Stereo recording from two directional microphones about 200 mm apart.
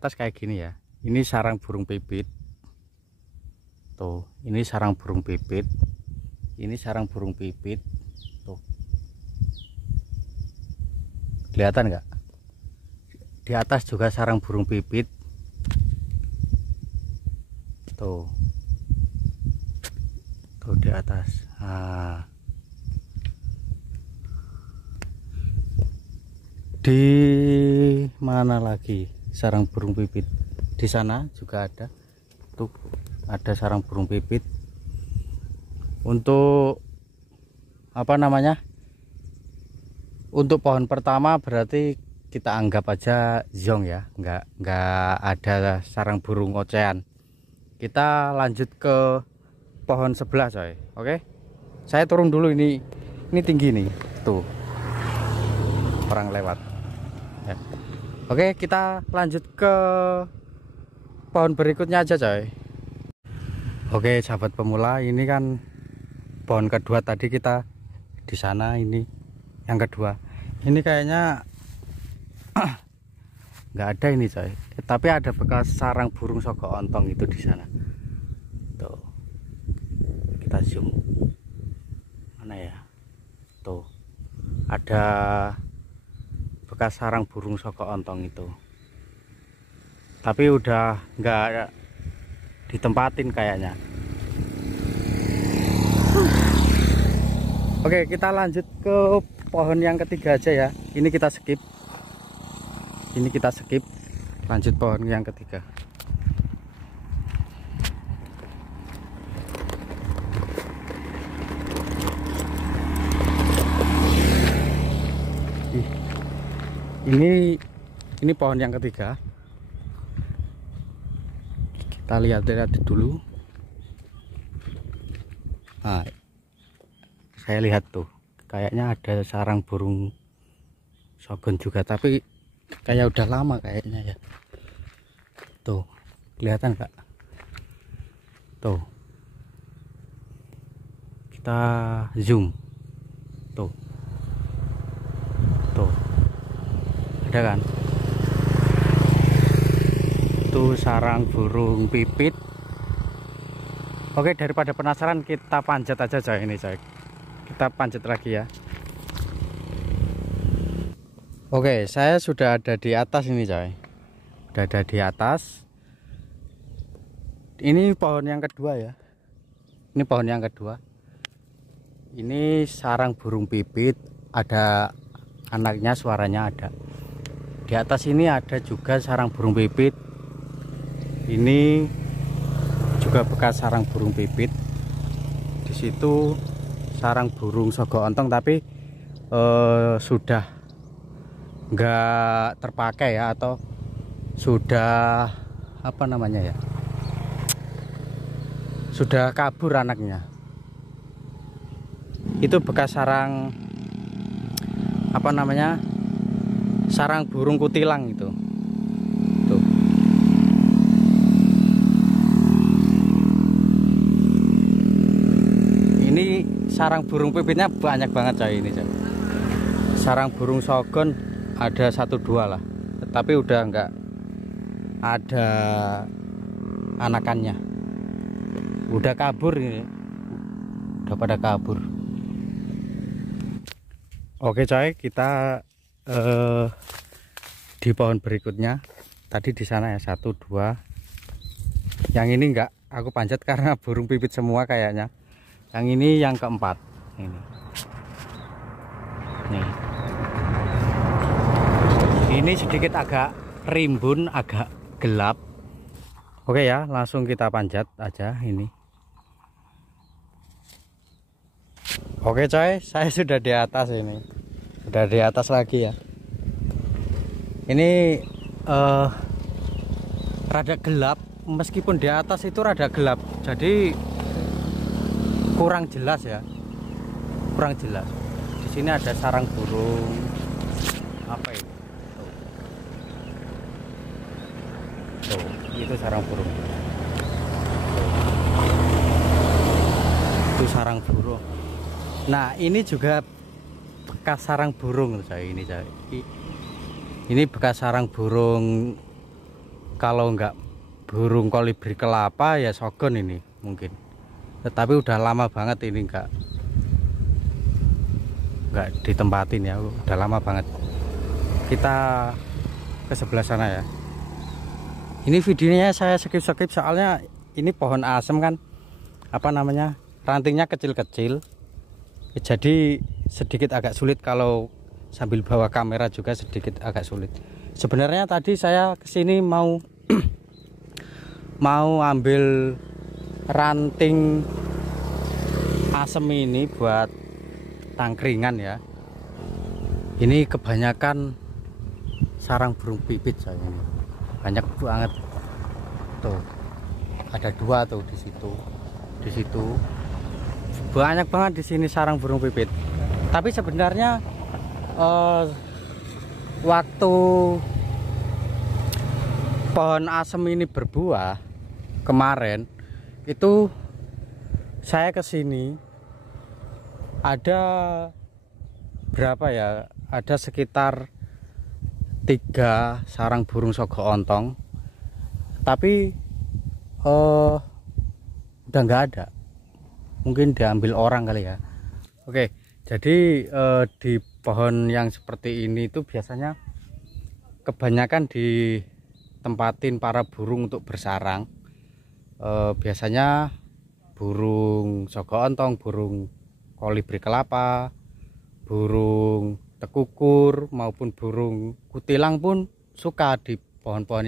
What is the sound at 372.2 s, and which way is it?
Speech, centre (ahead or behind).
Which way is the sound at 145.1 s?
25° right (ahead or behind).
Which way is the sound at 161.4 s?
5° left (ahead or behind).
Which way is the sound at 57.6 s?
25° right (ahead or behind).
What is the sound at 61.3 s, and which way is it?
Speech, 10° left (ahead or behind).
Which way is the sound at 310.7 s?
5° left (ahead or behind).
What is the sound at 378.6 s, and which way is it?
A man's voice, 10° left (ahead or behind).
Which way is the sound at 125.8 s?
30° right (ahead or behind).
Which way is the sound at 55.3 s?
20° left (ahead or behind).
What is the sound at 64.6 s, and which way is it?
Speech, 15° right (ahead or behind).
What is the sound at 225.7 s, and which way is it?
Speech, 20° left (ahead or behind).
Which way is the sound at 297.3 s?
Centre (ahead or behind).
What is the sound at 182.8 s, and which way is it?
Vehicle, 5° left (ahead or behind).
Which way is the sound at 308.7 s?
5° right (ahead or behind).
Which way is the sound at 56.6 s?
5° left (ahead or behind).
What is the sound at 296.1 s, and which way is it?
Vehicle, 35° left (ahead or behind).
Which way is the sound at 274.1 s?
20° left (ahead or behind).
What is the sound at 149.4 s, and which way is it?
Vehicle, 55° left (ahead or behind).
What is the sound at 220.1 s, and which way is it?
Speech, 10° left (ahead or behind).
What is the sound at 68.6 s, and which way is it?
Speech, 30° right (ahead or behind).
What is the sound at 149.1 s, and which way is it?
Vehicle, 40° left (ahead or behind).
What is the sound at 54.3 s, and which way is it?
Vehicle, 35° right (ahead or behind).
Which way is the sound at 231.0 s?
5° right (ahead or behind).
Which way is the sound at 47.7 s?
5° right (ahead or behind).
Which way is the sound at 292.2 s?
25° right (ahead or behind).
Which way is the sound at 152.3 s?
25° left (ahead or behind).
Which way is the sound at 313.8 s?
15° left (ahead or behind).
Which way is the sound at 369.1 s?
25° right (ahead or behind).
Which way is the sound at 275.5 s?
10° right (ahead or behind).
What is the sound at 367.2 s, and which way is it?
Speech, 25° right (ahead or behind).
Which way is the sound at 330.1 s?
5° left (ahead or behind).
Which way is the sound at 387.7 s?
5° right (ahead or behind).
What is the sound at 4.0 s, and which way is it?
Speech, centre (ahead or behind).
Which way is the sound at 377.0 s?
20° left (ahead or behind).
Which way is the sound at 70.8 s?
25° right (ahead or behind).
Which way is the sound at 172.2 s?
5° left (ahead or behind).